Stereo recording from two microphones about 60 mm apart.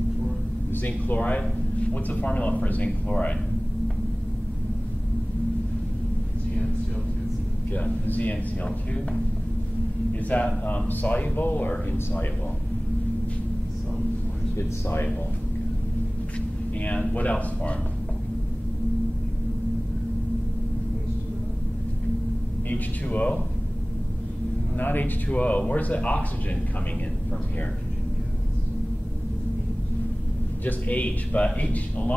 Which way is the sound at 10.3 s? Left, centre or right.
Left.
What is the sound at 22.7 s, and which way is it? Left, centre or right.
Speech, left.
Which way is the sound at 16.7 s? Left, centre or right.
Left.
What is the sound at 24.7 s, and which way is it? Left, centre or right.
Speech, left.